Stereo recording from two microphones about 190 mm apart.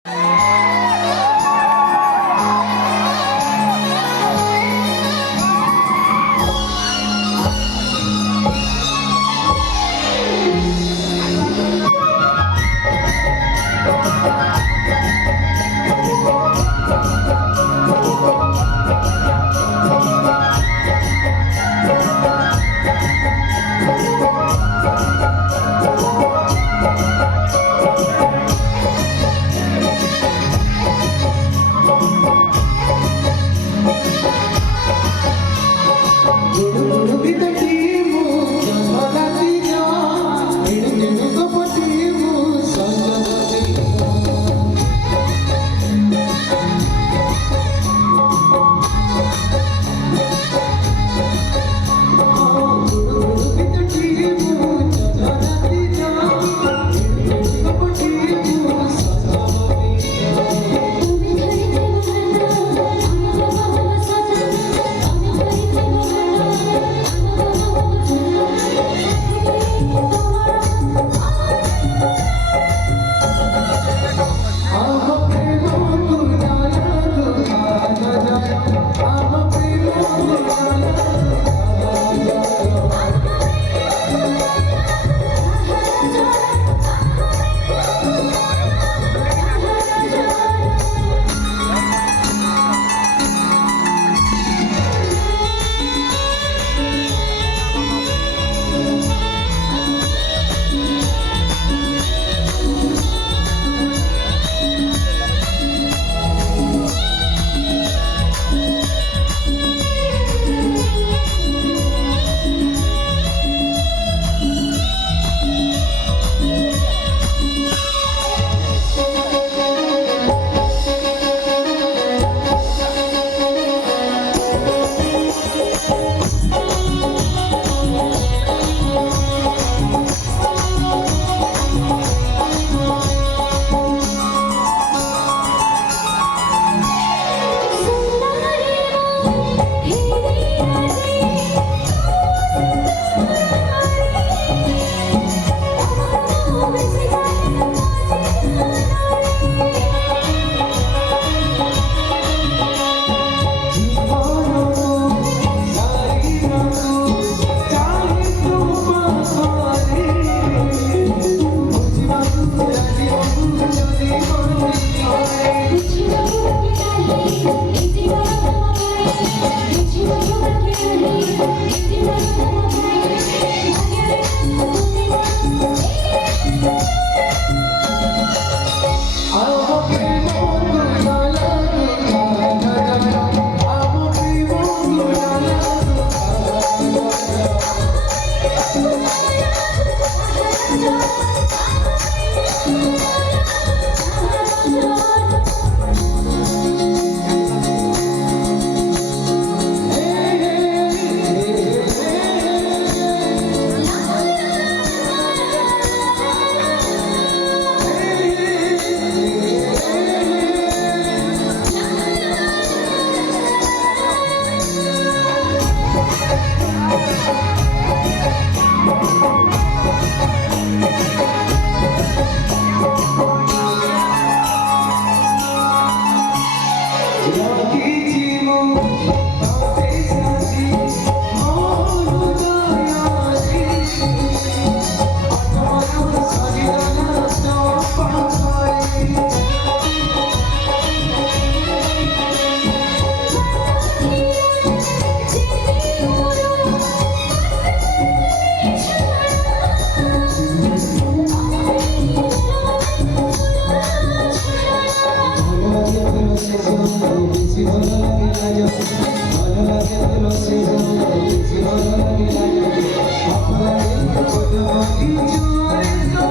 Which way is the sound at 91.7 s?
65° left (ahead or behind).